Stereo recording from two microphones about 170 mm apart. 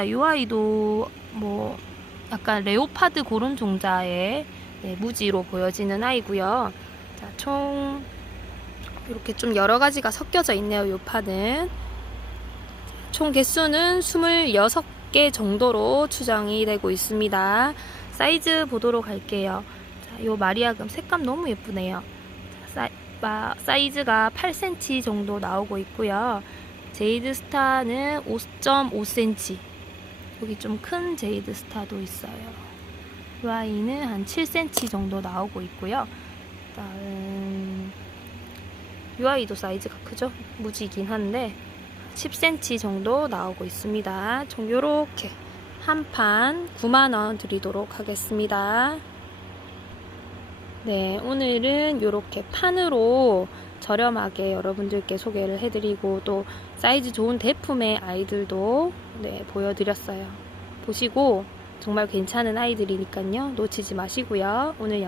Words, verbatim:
이 아이도 뭐 약간 레오파드 그런 종자의 네, 무지로 보여지는 아이고요. 자, 총 이렇게 좀 여러 가지가 섞여져 있네요. 이 판은 총 개수는 스물여섯 개 정도로 추정이 되고 있습니다. 사이즈 보도록 할게요. 자, 요 마리아금 색감 너무 예쁘네요. 자, 사, 사이즈가 팔 센티미터 정도 나오고 있고요. 제이드 스타는 오 점 오 센티미터, 여기 좀 큰 제이드 스타도 있어요. 이 아이는 한 칠 센티미터 정도 나오고 있고요. 다음 이 아이도 사이즈가 크죠? 무지긴 한데 십 센티미터 정도 나오고 있습니다. 총 요렇게 한 판 구만 원 드리도록 하겠습니다. 네, 오늘은 요렇게 판으로 저렴하게 여러분들께 소개를 해드리고 또 사이즈 좋은 대품의 아이들도 네, 보여드렸어요. 보시고 정말 괜찮은 아이들이니까요. 놓치지 마시고요. 오늘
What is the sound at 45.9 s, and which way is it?
A woman's voice, 25° left (ahead or behind).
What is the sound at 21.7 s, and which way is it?
A woman's voice, centre (ahead or behind).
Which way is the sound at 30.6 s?
Centre (ahead or behind).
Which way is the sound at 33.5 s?
5° right (ahead or behind).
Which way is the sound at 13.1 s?
30° left (ahead or behind).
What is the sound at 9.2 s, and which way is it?
Speech, 20° left (ahead or behind).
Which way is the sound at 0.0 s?
10° left (ahead or behind).